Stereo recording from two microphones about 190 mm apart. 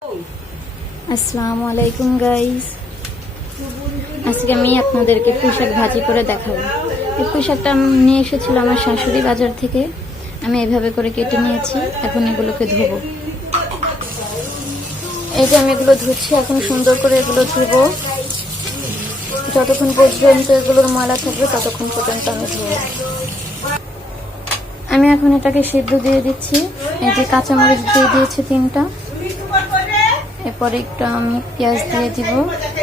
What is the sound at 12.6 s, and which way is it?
A woman's voice, 5° left (ahead or behind).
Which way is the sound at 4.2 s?
10° left (ahead or behind).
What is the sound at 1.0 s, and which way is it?
A woman's voice, 20° left (ahead or behind).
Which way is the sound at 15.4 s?
Centre (ahead or behind).